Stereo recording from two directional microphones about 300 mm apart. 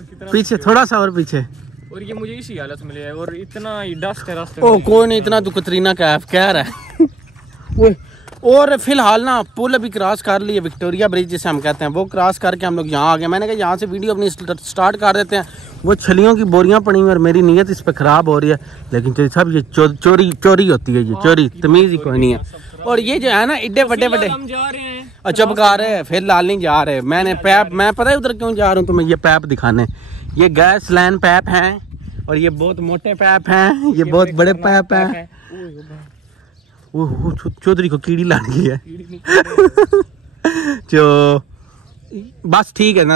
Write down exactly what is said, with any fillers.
पीछे थोड़ा सा और पीछे, और ये मुझे इसी हालत में ले आए और इतना डस्ट है रास्ते में। ओ कोई नहीं, इतना तू कतरीना कैफ कह रहा है। वो और फिलहाल ना पुल अभी क्रॉस कर लिए, विक्टोरिया ब्रिज जिसे हम कहते हैं, वो क्रॉस करके हम लोग यहाँ आ गए। मैंने कहा यहाँ से वीडियो अपनी स्टार्ट कर देते हैं। वो छलियों की बोरियां पड़ी हुई और मेरी नीयत इस पर ख़राब हो रही है, लेकिन तो सब ये चो, चोरी चोरी होती है, ये चोरी तमीज़ ही कोई नहीं है। और ये जो है ना इड्डे बड़े बड़े, अच्छा बका रहे हैं, फिर लाल नहीं जा रहे। मैंने पैप, मैं पता है उधर क्यों जा रहा हूँ तुम्हें ये पैप दिखाने। ये गैस लाइन पैप हैं और ये बहुत मोटे पैप हैं, ये बहुत बड़े पैप हैं। वो चौधरी को कीड़ी लग गई है। जो बस ठीक है ना।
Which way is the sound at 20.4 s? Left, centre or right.
Centre.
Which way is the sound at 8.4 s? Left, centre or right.
Centre.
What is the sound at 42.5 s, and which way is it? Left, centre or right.
A man's voice, right.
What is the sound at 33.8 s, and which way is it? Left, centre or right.
A man's voice, centre.